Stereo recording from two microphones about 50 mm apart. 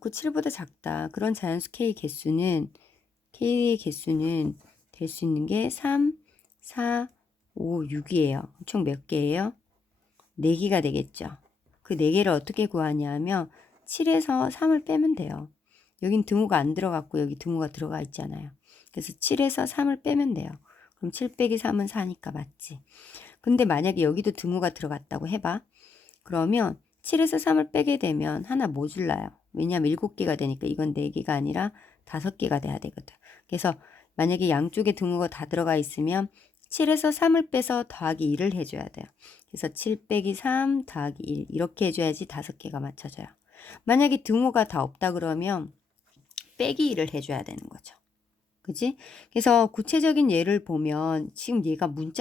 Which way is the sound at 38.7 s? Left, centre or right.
Left.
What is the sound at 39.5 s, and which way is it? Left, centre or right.
Speech, left.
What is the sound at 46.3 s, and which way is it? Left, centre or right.
Speech, centre.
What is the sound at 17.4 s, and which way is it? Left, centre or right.
Speech, left.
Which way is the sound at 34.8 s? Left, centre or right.
Left.